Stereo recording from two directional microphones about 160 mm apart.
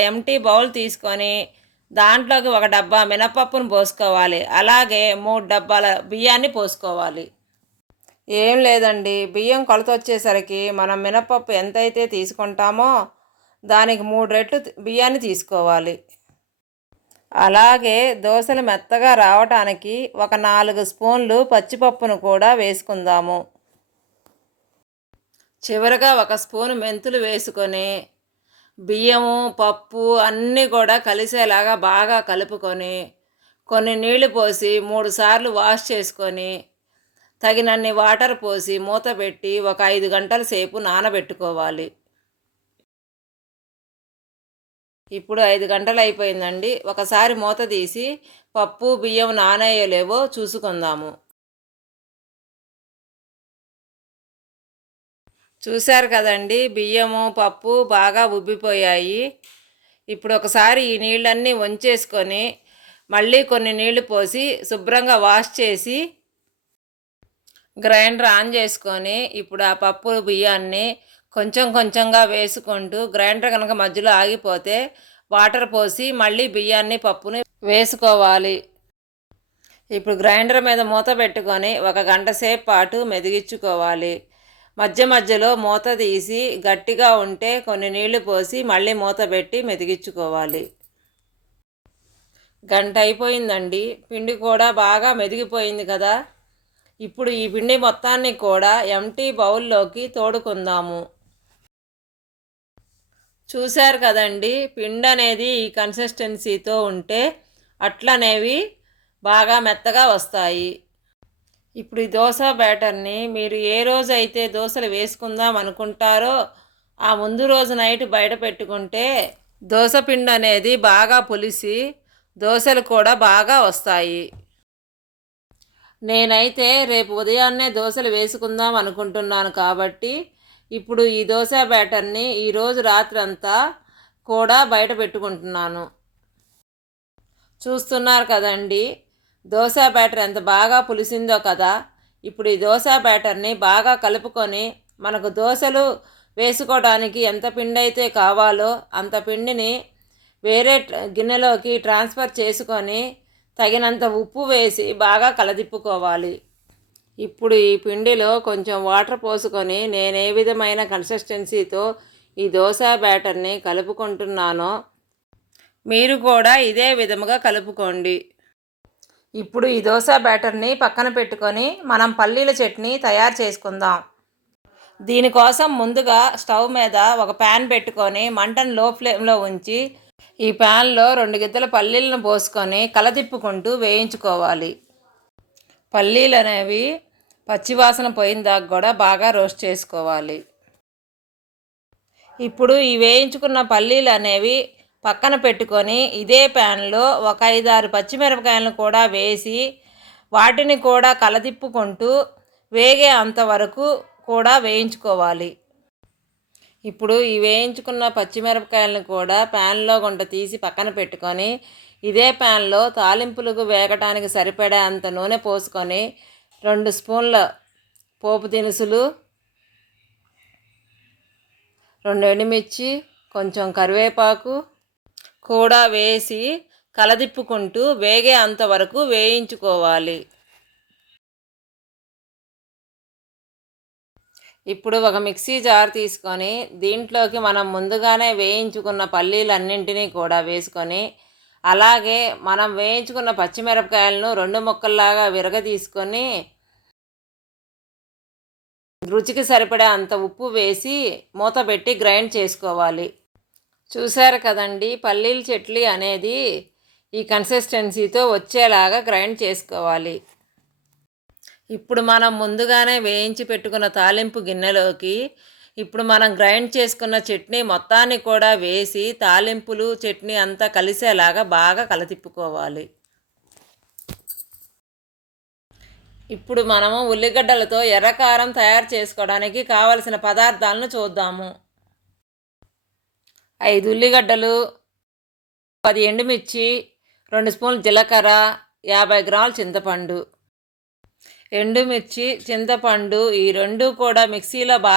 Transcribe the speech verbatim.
Empty bowl తీసుకొని దాంట్లోకి ఒక డబ్బా మినపప్పును పోసుకోవాలి. అలాగే మూడు డబ్బాల బియ్యాన్ని పోసుకోవాలి. ఏం లేదండి, బియ్యం కొలత వచ్చేసరికి మనం మినపప్పు ఎంతైతే తీసుకుంటామో దానికి మూడు రెట్లు బియ్యాన్ని తీసుకోవాలి. అలాగే దోశలు మెత్తగా రావటానికి ఒక నాలుగు స్పూన్లు పచ్చిపప్పును కూడా వేసుకుందాము. చివరగా ఒక స్పూను మెంతులు వేసుకొని బియ్యము పప్పు అన్నీ కూడా కలిసేలాగా బాగా కలుపుకొని కొన్ని నీళ్లు పోసి మూడు సార్లు వాష్ చేసుకొని తగినన్ని వాటర్ పోసి మూత పెట్టి ఒక ఐదు గంటల సేపు నానబెట్టుకోవాలి. ఇప్పుడు ఐదు గంటలు అయిపోయిందండి. ఒకసారి మూత తీసి పప్పు బియ్యం నానేయలేవో చూసుకుందాము. చూశారు కదండి, బియ్యము పప్పు బాగా ఉబ్బిపోయాయి. ఇప్పుడు ఒకసారి ఈ నీళ్ళన్నీ వంచేసుకొని మళ్ళీ కొన్ని నీళ్లు పోసి శుభ్రంగా వాష్ చేసి గ్రైండర్ ఆన్ చేసుకొని ఇప్పుడు ఆ పప్పు బియ్యాన్ని కొంచెం కొంచెంగా వేసుకుంటూ గ్రైండర్ కనుక మధ్యలో ఆగిపోతే వాటర్ పోసి మళ్ళీ బియ్యాన్ని పప్పుని వేసుకోవాలి. ఇప్పుడు గ్రైండర్ మీద మూత పెట్టుకొని ఒక గంట సేపు పాటు మెదిగించుకోవాలి. మధ్య మధ్యలో మూత తీసి గట్టిగా ఉంటే కొన్ని నీళ్లు పోసి మళ్ళీ మూత పెట్టి మెదిగించుకోవాలి. గంట అయిపోయిందండి, పిండి కూడా బాగా మెదిగిపోయింది కదా. ఇప్పుడు ఈ పిండి మొత్తాన్ని కూడా ఎంటీ బౌల్లోకి తోడుకుందాము. చూశారు కదండి, పిండి అనేది ఈ కన్సిస్టెన్సీతో ఉంటే అట్లనేవి బాగా మెత్తగా వస్తాయి. ఇప్పుడు ఈ దోశ బ్యాటర్ని మీరు ఏ రోజు అయితే దోశలు వేసుకుందాం అనుకుంటారో ఆ ముందు రోజు నైట్ బయట పెట్టుకుంటే దోశ పిండి అనేది బాగా పులిసి దోశలు కూడా బాగా వస్తాయి. నేనైతే రేపు ఉదయాన్నే దోశలు వేసుకుందాం అనుకుంటున్నాను కాబట్టి ఇప్పుడు ఈ దోశ బ్యాటర్ని ఈరోజు రాత్రంతా కూడా బయట పెట్టుకుంటున్నాను. చూస్తున్నారు కదండి, దోశ బ్యాటర్ ఎంత బాగా పులిసిందో కదా. ఇప్పుడు ఈ దోశ బ్యాటర్ని బాగా కలుపుకొని మనకు దోశలు వేసుకోవడానికి ఎంత పిండి అయితే కావాలో అంత పిండిని వేరే గిన్నెలోకి ట్రాన్స్ఫర్ చేసుకొని తగినంత ఉప్పు వేసి బాగా కలదిప్పుకోవాలి. ఇప్పుడు ఈ పిండిలో కొంచెం వాటర్ పోసుకొని నేను ఏ విధమైన కన్సిస్టెన్సీతో ఈ దోశ బ్యాటర్ని కలుపుకుంటున్నానో మీరు కూడా ఇదే విధముగా కలుపుకోండి. ఇప్పుడు ఈ దోశ బ్యాటర్ని పక్కన పెట్టుకొని మనం పల్లీల చట్నీ తయారు చేసుకుందాం. దీనికోసం ముందుగా స్టవ్ మీద ఒక ప్యాన్ పెట్టుకొని మంటను లో ఫ్లేమ్లో ఉంచి ఈ ప్యాన్లో రెండు గిద్దల పల్లీలను పోసుకొని కలతిప్పుకుంటూ వేయించుకోవాలి. పల్లీలు అనేవి పచ్చివాసన పోయిన దాకా కూడా బాగా రోస్ట్ చేసుకోవాలి. ఇప్పుడు ఈ వేయించుకున్న పల్లీలు అనేవి పక్కన పెట్టుకొని ఇదే ప్యాన్లో ఒక ఐదారు పచ్చిమిరపకాయలను కూడా వేసి వాటిని కూడా కలతిప్పుకుంటూ వేగే అంతవరకు కూడా వేయించుకోవాలి. ఇప్పుడు ఈ వేయించుకున్న పచ్చిమిరపకాయలను కూడా ప్యాన్లో గుంట తీసి పక్కన పెట్టుకొని ఇదే ప్యాన్లో తాలింపులకు వేగటానికి సరిపడే అంత నూనె పోసుకొని రెండు స్పూన్ల పోపు దినుసులు, రెండు ఎండుమిర్చి, కొంచెం కరివేపాకు కూడా వేసి కలదిప్పుకుంటూ వేగే అంతవరకు వేయించుకోవాలి. ఇప్పుడు ఒక మిక్సీ జార్ తీసుకొని దీంట్లోకి మనం ముందుగానే వేయించుకున్న పల్లీలన్నింటినీ కూడా వేసుకొని అలాగే మనం వేయించుకున్న పచ్చిమిరపకాయలను రెండు ముక్కల్లాగా విరగ తీసుకొని రుచికి సరిపడే అంత ఉప్పు వేసి మూత పెట్టి గ్రైండ్ చేసుకోవాలి. చూశారు కదండి, పల్లీల చట్నీ అనేది ఈ కన్సిస్టెన్సీతో వచ్చేలాగా గ్రైండ్ చేసుకోవాలి. ఇప్పుడు మనం ముందుగానే వేయించి పెట్టుకున్న తాలింపు గిన్నెలోకి ఇప్పుడు మనం గ్రైండ్ చేసుకున్న చట్నీ మొత్తాన్ని కూడా వేసి తాలింపులు చట్నీ అంతా కలిసేలాగా బాగా కలతిప్పుకోవాలి. ఇప్పుడు మనము ఉల్లిగడ్డలతో ఎర్రకారం తయారు చేసుకోవడానికి కావలసిన పదార్థాలను చూద్దాము. ఐదు ఉల్లిగడ్డలు, పది ఎండుమిర్చి, రెండు స్పూన్లు జీలకర్ర, యాభై గ్రాముల చింతపండు. ఎండుమిర్చి చింతపండు ఈ రెండు కూడా మిక్సీలో బాగా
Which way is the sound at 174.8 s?
40° right (ahead or behind).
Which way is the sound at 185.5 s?
40° right (ahead or behind).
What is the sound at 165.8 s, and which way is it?
Speech, 45° right (ahead or behind).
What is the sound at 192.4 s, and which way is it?
A woman's voice, 35° right (ahead or behind).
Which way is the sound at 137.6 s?
35° right (ahead or behind).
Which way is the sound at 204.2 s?
35° right (ahead or behind).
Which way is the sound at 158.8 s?
30° right (ahead or behind).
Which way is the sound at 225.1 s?
45° right (ahead or behind).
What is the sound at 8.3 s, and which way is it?
Speech, 55° right (ahead or behind).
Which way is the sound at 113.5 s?
45° right (ahead or behind).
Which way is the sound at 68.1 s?
55° right (ahead or behind).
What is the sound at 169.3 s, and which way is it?
A woman's voice, 20° right (ahead or behind).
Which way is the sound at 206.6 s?
35° right (ahead or behind).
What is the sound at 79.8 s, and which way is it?
Speech, 45° right (ahead or behind).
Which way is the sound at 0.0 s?
40° right (ahead or behind).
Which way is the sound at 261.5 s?
50° right (ahead or behind).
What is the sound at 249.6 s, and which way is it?
Speech, 30° right (ahead or behind).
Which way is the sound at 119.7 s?
60° right (ahead or behind).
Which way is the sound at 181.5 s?
30° right (ahead or behind).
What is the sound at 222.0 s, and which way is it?
Speech, 25° right (ahead or behind).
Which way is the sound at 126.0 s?
35° right (ahead or behind).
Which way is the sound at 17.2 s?
55° right (ahead or behind).